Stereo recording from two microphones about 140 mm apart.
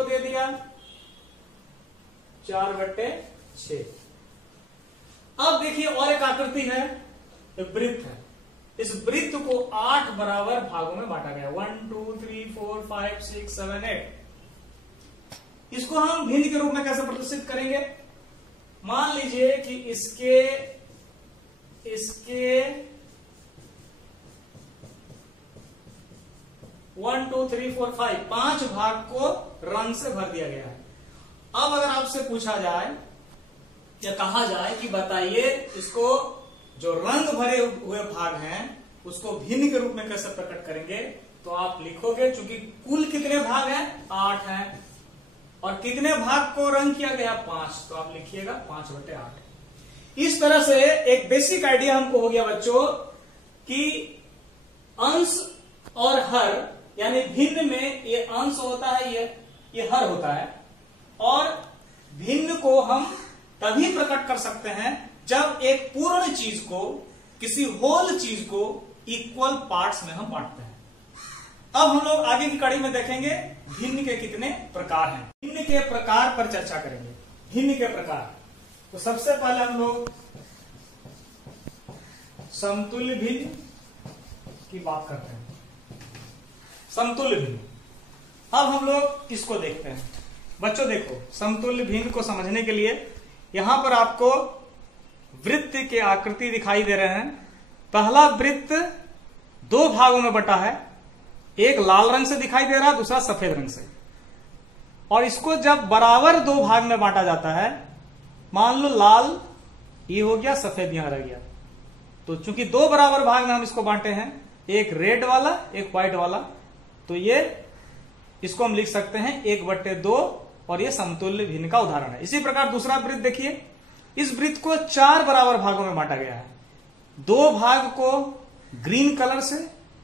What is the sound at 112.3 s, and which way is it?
A man's voice, 10° right (ahead or behind).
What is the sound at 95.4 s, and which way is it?
A man's voice, 5° right (ahead or behind).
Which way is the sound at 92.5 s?
5° left (ahead or behind).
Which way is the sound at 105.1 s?
15° right (ahead or behind).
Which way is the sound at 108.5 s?
15° right (ahead or behind).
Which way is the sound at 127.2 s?
20° right (ahead or behind).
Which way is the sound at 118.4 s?
15° right (ahead or behind).